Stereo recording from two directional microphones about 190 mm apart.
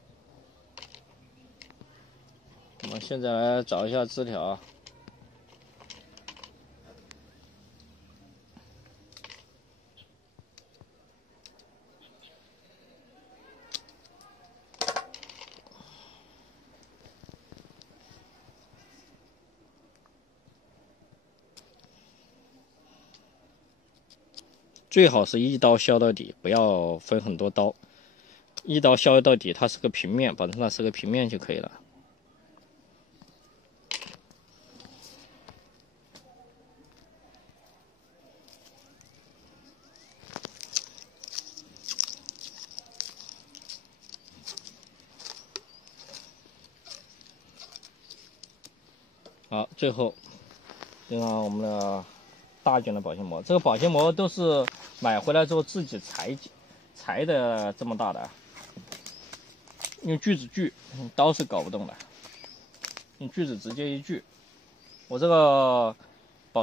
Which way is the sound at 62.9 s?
Centre (ahead or behind).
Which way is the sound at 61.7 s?
5° left (ahead or behind).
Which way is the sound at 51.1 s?
40° left (ahead or behind).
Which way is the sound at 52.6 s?
40° left (ahead or behind).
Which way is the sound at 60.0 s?
5° left (ahead or behind).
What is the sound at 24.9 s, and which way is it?
Speech, 40° left (ahead or behind).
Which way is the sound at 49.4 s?
35° left (ahead or behind).